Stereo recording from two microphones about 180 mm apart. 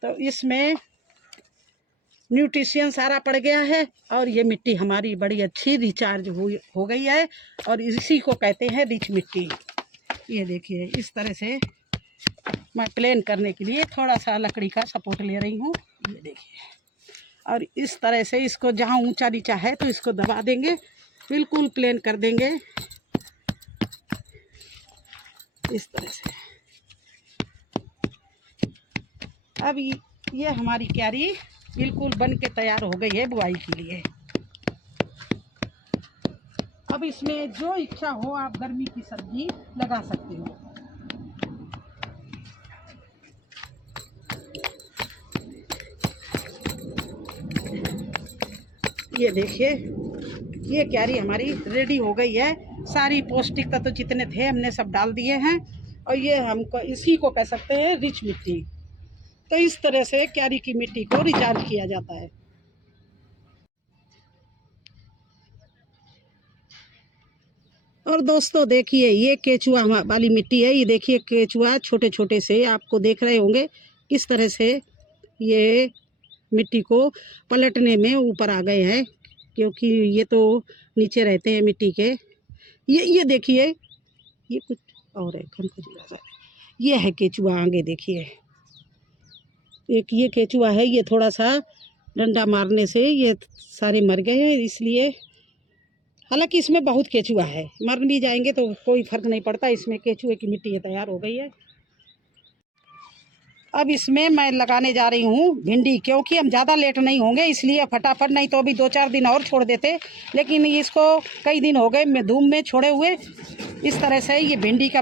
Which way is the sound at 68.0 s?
50° right (ahead or behind).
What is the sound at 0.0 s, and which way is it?
Speech, 70° right (ahead or behind).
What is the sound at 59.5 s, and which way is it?
Speech, 45° right (ahead or behind).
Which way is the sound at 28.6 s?
65° right (ahead or behind).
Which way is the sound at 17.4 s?
55° right (ahead or behind).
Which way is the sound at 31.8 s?
70° right (ahead or behind).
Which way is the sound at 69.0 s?
50° right (ahead or behind).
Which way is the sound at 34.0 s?
5° left (ahead or behind).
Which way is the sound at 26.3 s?
60° right (ahead or behind).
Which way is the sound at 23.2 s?
45° right (ahead or behind).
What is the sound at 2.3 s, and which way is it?
Speech, 75° right (ahead or behind).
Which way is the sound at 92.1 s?
40° right (ahead or behind).